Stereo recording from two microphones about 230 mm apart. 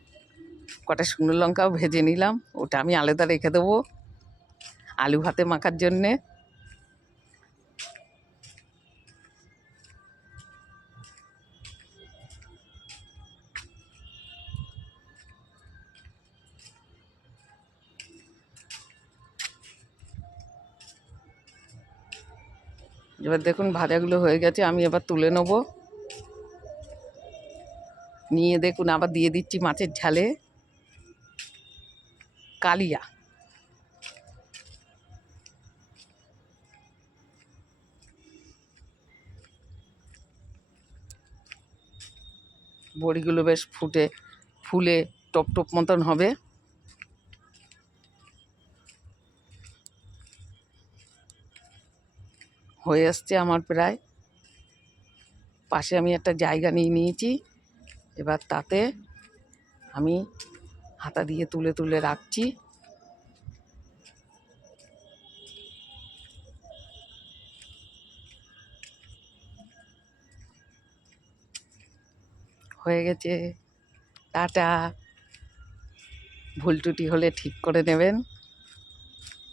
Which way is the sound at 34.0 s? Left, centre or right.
Right.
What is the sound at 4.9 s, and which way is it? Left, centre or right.
Speech, centre.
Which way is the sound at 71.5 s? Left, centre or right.
Right.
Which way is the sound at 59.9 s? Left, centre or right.
Centre.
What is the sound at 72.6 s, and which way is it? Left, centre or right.
Speech, centre.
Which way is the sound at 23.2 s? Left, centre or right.
Centre.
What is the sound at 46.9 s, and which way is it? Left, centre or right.
Tick-tock, right.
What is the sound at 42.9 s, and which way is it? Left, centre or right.
Speech, centre.